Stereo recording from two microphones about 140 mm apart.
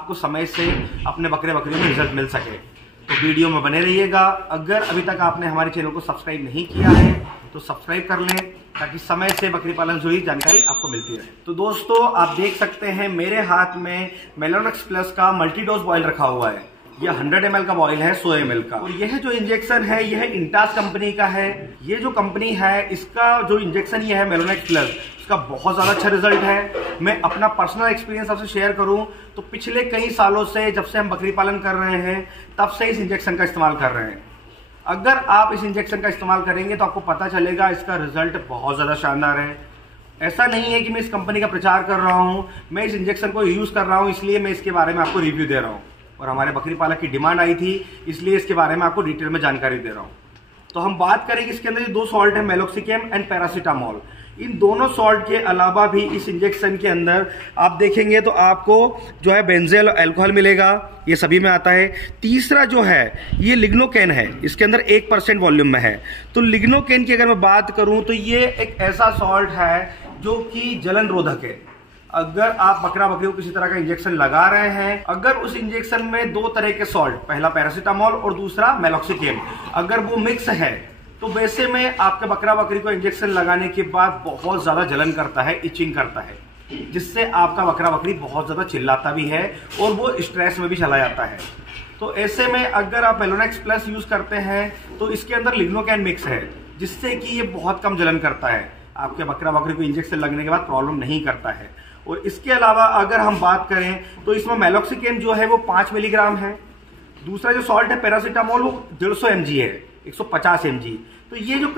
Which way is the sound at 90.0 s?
35° right (ahead or behind).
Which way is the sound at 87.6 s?
10° right (ahead or behind).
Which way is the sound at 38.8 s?
10° right (ahead or behind).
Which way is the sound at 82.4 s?
10° right (ahead or behind).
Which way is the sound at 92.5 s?
10° right (ahead or behind).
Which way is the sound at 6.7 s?
Centre (ahead or behind).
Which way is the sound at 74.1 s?
35° right (ahead or behind).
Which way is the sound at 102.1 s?
5° right (ahead or behind).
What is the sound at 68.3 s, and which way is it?
A man's voice, 45° right (ahead or behind).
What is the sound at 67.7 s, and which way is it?
A man's voice, 80° right.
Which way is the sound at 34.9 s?
5° right (ahead or behind).